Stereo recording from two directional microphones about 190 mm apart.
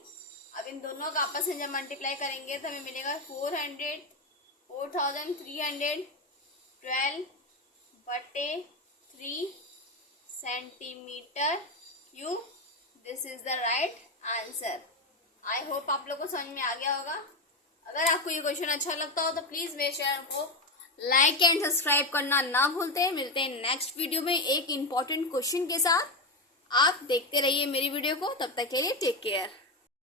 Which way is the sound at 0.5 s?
45° left (ahead or behind).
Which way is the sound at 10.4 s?
40° left (ahead or behind).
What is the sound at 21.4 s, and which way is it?
A woman's voice, 20° left (ahead or behind).